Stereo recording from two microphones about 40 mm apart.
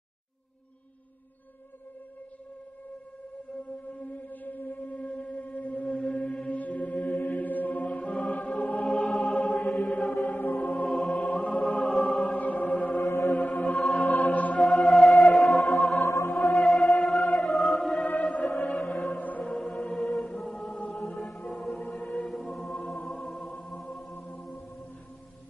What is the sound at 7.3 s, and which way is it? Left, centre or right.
Chant, left.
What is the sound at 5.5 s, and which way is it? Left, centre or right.
Music, left.